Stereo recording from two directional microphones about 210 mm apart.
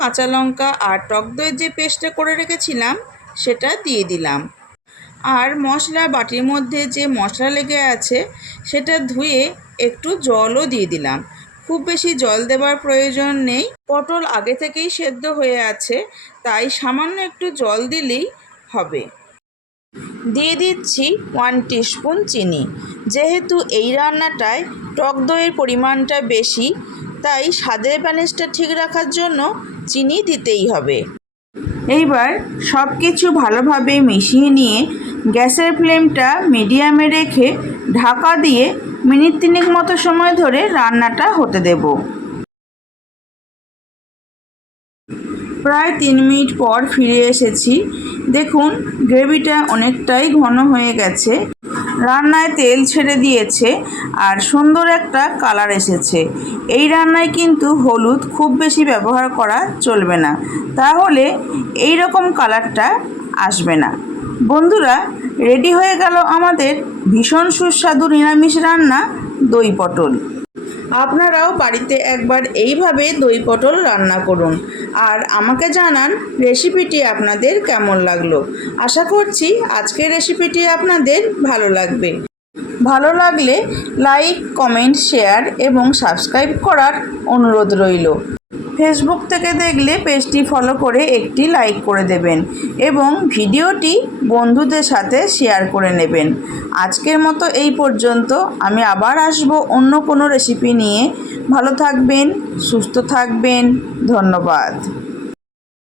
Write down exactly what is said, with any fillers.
কাঁচা লঙ্কা আর টক দইয়ের যে পেস্টটা করে রেখেছিলাম সেটা দিয়ে দিলাম। আর মশলা বাটির মধ্যে যে মশলা লেগে আছে সেটা ধুয়ে একটু জলও দিয়ে দিলাম। খুব বেশি জল দেওয়ার প্রয়োজন নেই, পটল আগে থেকেই সেদ্ধ হয়ে আছে, তাই সামান্য একটু জল দিলেই হবে। দিয়ে দিচ্ছি ওয়ান টিস্পুন চিনি। যেহেতু এই রান্নাটায় টক দইয়ের পরিমাণটা বেশি, তাই স্বাদের ব্যালেন্সটা ঠিক রাখার জন্য চিনি দিতেই হবে। এইবার সব কিছু ভালোভাবে মিশিয়ে নিয়ে গ্যাসের ফ্লেমটা মিডিয়ামে রেখে ঢাকা দিয়ে মিনিট তিনেক মতো সময় ধরে রান্নাটা হতে দেব। প্রায় তিন মিনিট পর ফিরে এসেছি। দেখুন গ্রেভিটা অনেকটাই ঘন হয়ে গেছে, রান্নায় তেল ছেড়ে দিয়েছে আর সুন্দর একটা কালার এসেছে। এই রান্নায় কিন্তু হলুদ খুব বেশি ব্যবহার করা চলবে না, তাহলে এই রকম কালারটা আসবে না। বন্ধুরা, রেডি হয়ে গেল আমাদের ভীষণ সুস্বাদু নিরামিষ রান্না দই পটল। আপনারাও বাড়িতে একবার এইভাবে দই পটল রান্না করুন আর আমাকে জানান রেসিপিটি আপনাদের কেমন লাগলো। আশা করছি আজকের রেসিপিটি আপনাদের ভালো লাগবে। ভালো লাগলে লাইক, কমেন্ট, শেয়ার এবং সাবস্ক্রাইব করার অনুরোধ রইল। ফেসবুক থেকে দেখলে পেজটি ফলো করে একটি লাইক করে দেবেন এবং ভিডিওটি বন্ধুদের সাথে শেয়ার করে নেবেন। আজকের মতো এই পর্যন্ত। আমি আবার আসব অন্য কোনো রেসিপি নিয়ে। ভালো থাকবেন, সুস্থ থাকবেন। ধন্যবাদ।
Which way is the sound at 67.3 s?
5° left (ahead or behind).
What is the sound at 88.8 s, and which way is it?
A woman's voice, 10° left (ahead or behind).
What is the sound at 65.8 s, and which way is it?
A woman's voice, centre (ahead or behind).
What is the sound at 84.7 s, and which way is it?
A woman's voice, 15° left (ahead or behind).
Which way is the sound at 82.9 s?
15° left (ahead or behind).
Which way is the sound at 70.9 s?
25° left (ahead or behind).